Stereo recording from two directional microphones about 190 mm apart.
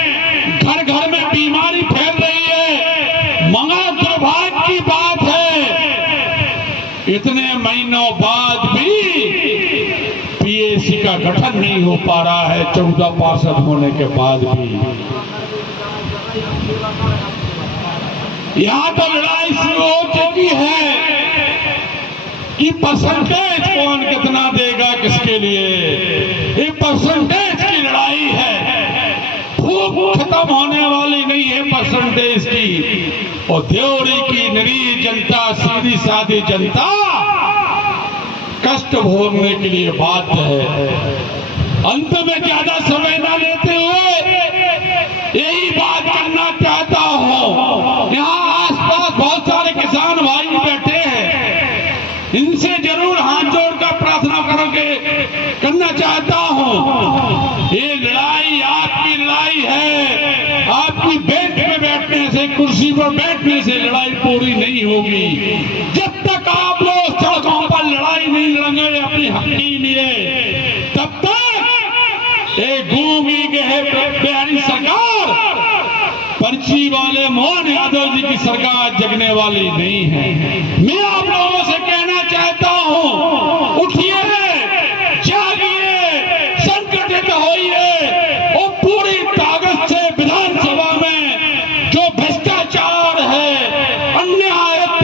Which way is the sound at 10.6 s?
30° left (ahead or behind).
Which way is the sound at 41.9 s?
25° left (ahead or behind).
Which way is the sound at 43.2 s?
30° left (ahead or behind).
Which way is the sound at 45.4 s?
25° left (ahead or behind).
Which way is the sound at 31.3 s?
25° left (ahead or behind).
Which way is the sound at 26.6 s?
25° left (ahead or behind).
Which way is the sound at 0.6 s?
25° left (ahead or behind).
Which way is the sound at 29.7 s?
25° left (ahead or behind).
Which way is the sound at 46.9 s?
25° left (ahead or behind).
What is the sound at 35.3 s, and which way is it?
A man's voice, 25° left (ahead or behind).